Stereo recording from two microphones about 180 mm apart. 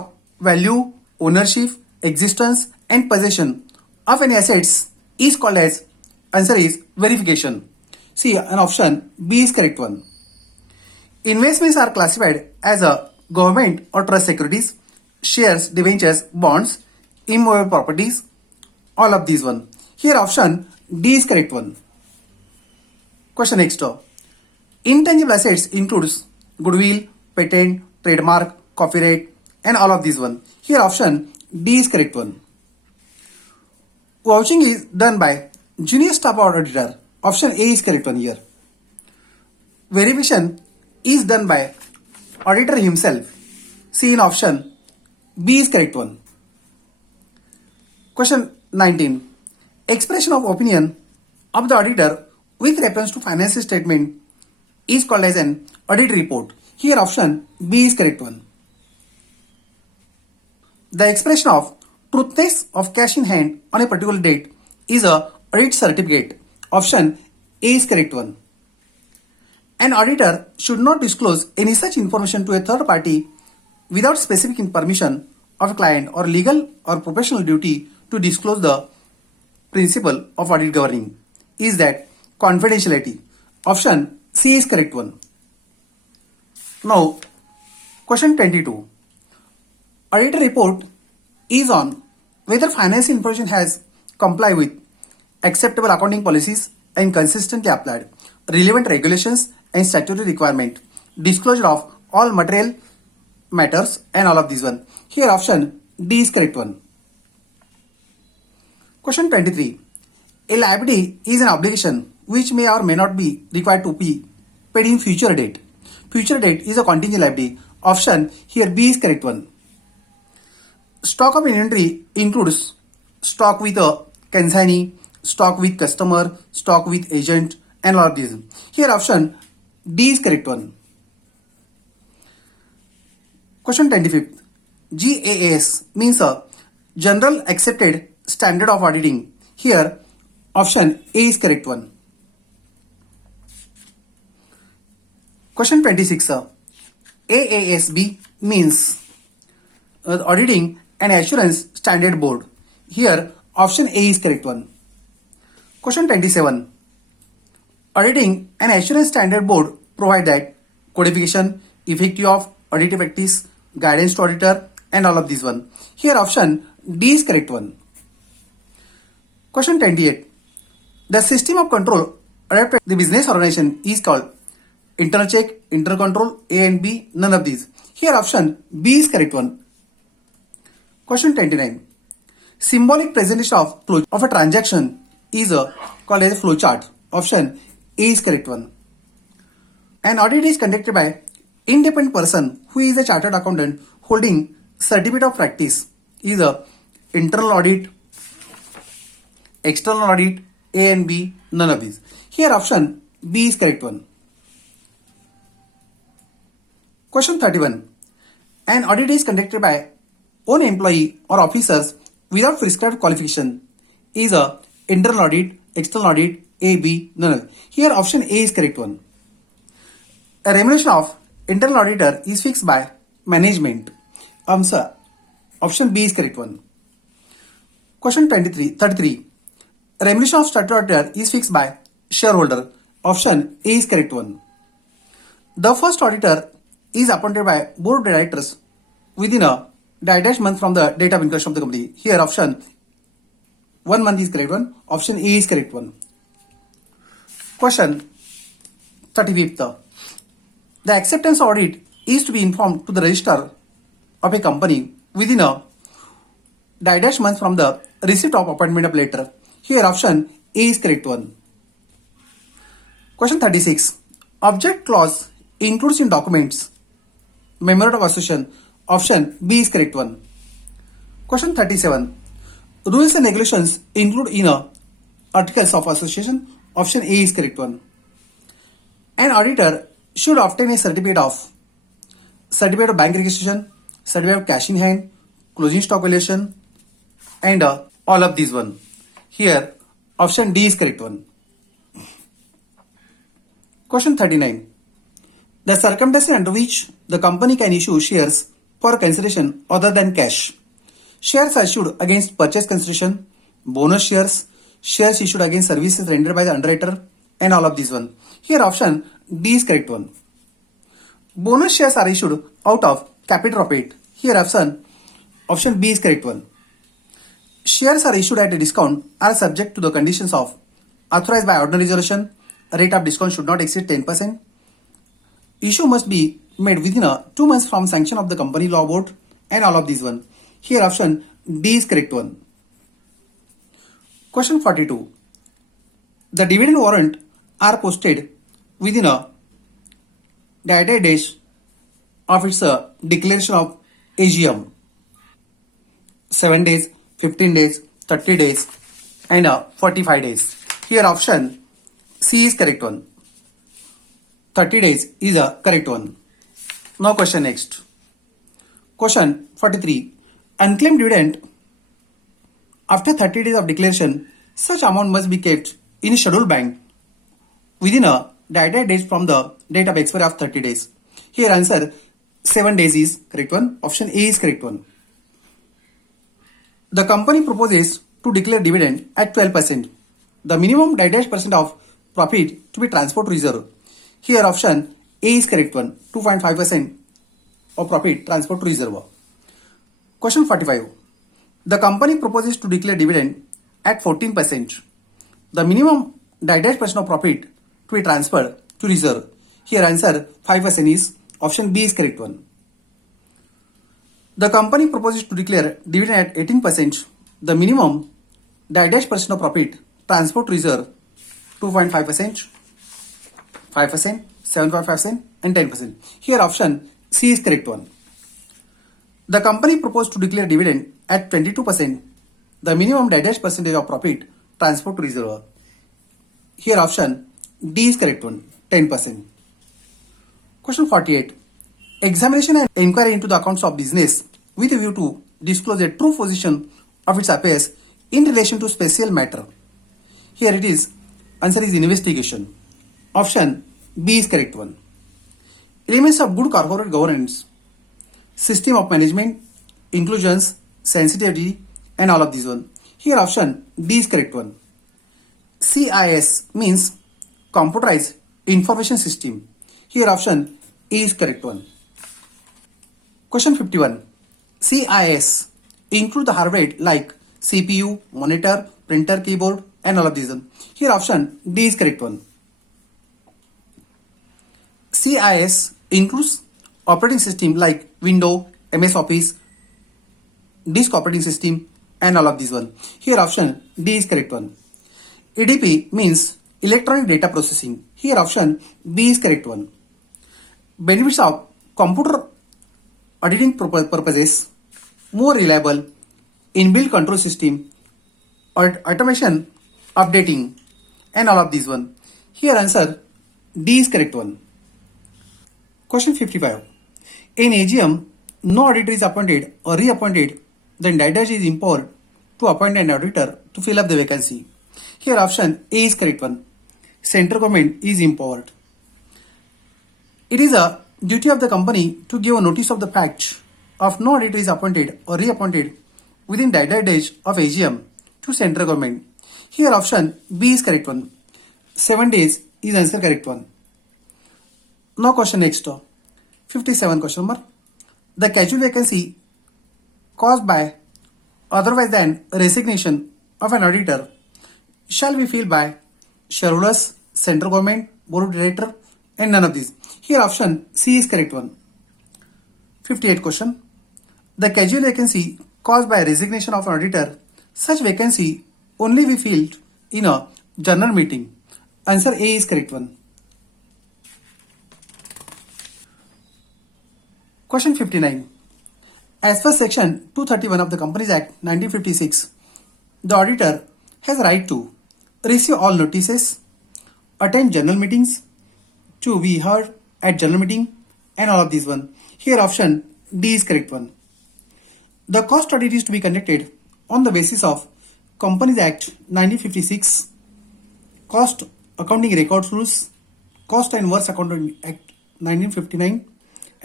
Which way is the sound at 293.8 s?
30° left (ahead or behind).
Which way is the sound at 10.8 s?
25° left (ahead or behind).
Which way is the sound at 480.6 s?
30° left (ahead or behind).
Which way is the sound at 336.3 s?
35° left (ahead or behind).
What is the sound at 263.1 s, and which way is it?
Speech, 30° left (ahead or behind).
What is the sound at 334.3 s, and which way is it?
Speech, 30° left (ahead or behind).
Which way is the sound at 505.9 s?
40° left (ahead or behind).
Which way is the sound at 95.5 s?
25° left (ahead or behind).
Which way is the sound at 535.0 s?
30° left (ahead or behind).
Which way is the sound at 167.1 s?
30° left (ahead or behind).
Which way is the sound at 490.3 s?
25° left (ahead or behind).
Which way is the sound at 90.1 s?
30° left (ahead or behind).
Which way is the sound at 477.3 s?
30° left (ahead or behind).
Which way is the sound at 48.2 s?
25° left (ahead or behind).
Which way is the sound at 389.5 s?
30° left (ahead or behind).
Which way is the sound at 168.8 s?
25° left (ahead or behind).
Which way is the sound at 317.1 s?
25° left (ahead or behind).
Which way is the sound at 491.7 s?
30° left (ahead or behind).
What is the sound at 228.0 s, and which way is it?
Speech, 30° left (ahead or behind).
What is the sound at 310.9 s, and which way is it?
Speech, 25° left (ahead or behind).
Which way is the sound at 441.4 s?
30° left (ahead or behind).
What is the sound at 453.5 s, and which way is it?
Speech, 35° left (ahead or behind).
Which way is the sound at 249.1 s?
25° left (ahead or behind).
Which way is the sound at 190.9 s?
30° left (ahead or behind).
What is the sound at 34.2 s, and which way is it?
Speech, 30° left (ahead or behind).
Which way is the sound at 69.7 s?
30° left (ahead or behind).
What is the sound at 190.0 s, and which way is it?
Speech, 25° left (ahead or behind).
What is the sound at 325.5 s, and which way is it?
Speech, 30° left (ahead or behind).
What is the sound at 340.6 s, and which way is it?
Speech, 35° left (ahead or behind).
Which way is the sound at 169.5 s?
25° left (ahead or behind).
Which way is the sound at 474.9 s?
30° left (ahead or behind).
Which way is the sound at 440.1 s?
30° left (ahead or behind).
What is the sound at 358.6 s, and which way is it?
Speech, 30° left (ahead or behind).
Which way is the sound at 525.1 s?
25° left (ahead or behind).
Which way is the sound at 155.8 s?
25° left (ahead or behind).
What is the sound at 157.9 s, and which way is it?
Speech, 30° left (ahead or behind).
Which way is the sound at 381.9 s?
35° left (ahead or behind).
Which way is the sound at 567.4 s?
25° left (ahead or behind).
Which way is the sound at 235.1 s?
25° left (ahead or behind).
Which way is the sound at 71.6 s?
30° left (ahead or behind).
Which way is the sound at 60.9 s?
25° left (ahead or behind).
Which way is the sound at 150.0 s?
25° left (ahead or behind).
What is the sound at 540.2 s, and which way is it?
A woman's voice, 30° left (ahead or behind).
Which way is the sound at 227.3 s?
25° left (ahead or behind).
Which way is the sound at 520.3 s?
30° left (ahead or behind).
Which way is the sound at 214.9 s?
35° left (ahead or behind).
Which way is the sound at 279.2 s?
30° left (ahead or behind).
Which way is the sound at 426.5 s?
35° left (ahead or behind).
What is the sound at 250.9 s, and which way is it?
Speech, 25° left (ahead or behind).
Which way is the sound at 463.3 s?
35° left (ahead or behind).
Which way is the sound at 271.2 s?
30° left (ahead or behind).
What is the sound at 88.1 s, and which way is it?
Speech, 25° left (ahead or behind).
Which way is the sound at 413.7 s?
30° left (ahead or behind).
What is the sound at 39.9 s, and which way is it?
Speech, 25° left (ahead or behind).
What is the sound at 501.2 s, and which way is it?
Speech, 25° left (ahead or behind).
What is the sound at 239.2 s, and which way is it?
Speech, 35° left (ahead or behind).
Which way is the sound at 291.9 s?
40° left (ahead or behind).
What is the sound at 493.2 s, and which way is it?
A woman's voice, 30° left (ahead or behind).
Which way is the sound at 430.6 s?
30° left (ahead or behind).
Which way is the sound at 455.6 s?
25° left (ahead or behind).